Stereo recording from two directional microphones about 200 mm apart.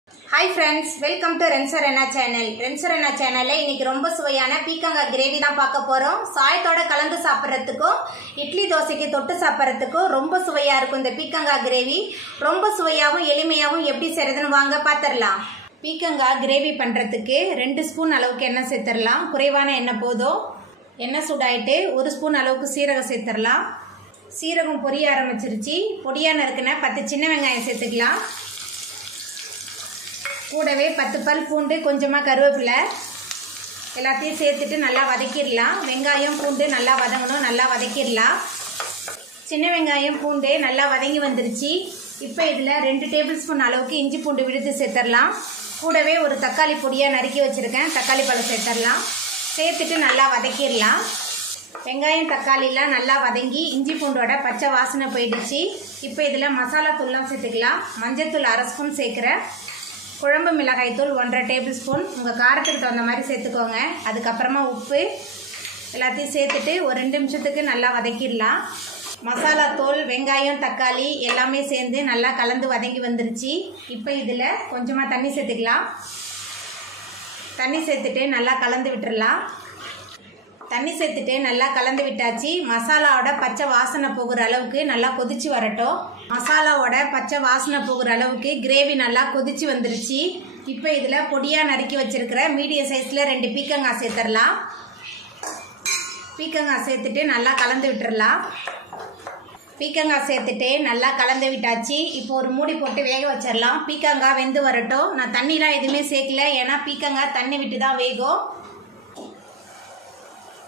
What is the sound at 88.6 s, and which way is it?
A woman's voice, 50° right (ahead or behind).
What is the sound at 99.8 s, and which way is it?
A woman's voice, 40° right (ahead or behind).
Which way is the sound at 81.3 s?
45° right (ahead or behind).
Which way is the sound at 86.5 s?
55° right (ahead or behind).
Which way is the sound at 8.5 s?
15° right (ahead or behind).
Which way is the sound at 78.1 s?
45° right (ahead or behind).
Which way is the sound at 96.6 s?
55° right (ahead or behind).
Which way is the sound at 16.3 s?
35° right (ahead or behind).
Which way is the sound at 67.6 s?
45° right (ahead or behind).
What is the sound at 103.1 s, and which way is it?
A woman's voice, 40° right (ahead or behind).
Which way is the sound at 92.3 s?
45° right (ahead or behind).